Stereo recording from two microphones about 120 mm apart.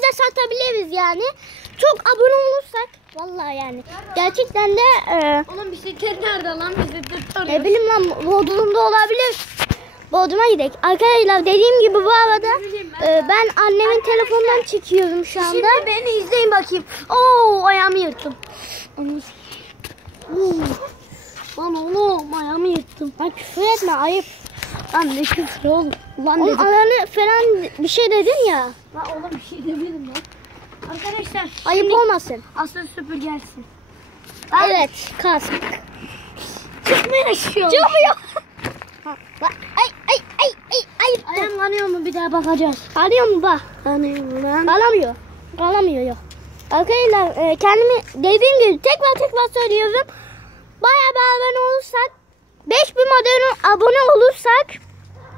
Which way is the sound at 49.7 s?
20° right (ahead or behind).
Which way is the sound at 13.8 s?
30° right (ahead or behind).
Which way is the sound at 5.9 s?
40° right (ahead or behind).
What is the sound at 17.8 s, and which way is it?
A child's voice, 30° right (ahead or behind).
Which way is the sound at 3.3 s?
50° right (ahead or behind).